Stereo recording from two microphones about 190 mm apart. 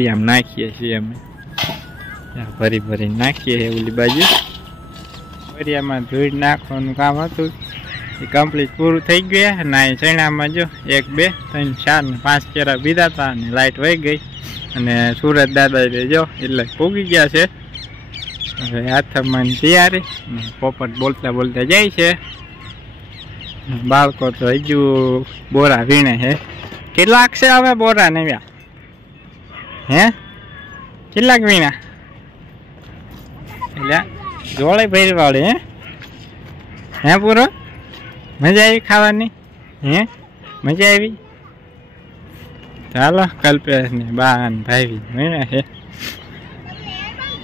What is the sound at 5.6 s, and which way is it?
Speech, centre (ahead or behind).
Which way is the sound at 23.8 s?
Centre (ahead or behind).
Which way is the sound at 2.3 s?
5° right (ahead or behind).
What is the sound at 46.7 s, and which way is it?
Vehicle, 35° right (ahead or behind).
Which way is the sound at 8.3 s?
10° right (ahead or behind).